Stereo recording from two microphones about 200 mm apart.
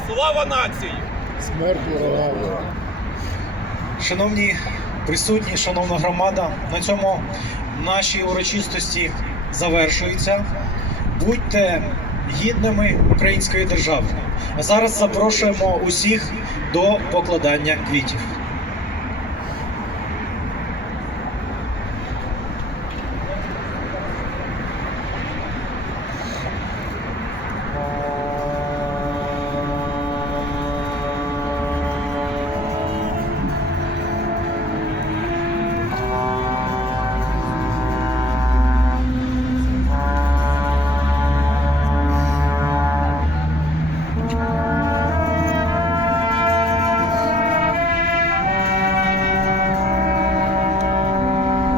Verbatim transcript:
Слава нації! Смерть ворогам! Шановні присутні, шановна громада, на цьому наші урочистості завершуються. Будьте гідними української держави. А зараз запрошуємо усіх до покладання квітів.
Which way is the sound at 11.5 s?
65° left (ahead or behind).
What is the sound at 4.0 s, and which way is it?
Speech, 65° left (ahead or behind).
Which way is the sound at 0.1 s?
Centre (ahead or behind).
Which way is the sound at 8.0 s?
65° left (ahead or behind).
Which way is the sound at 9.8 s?
65° left (ahead or behind).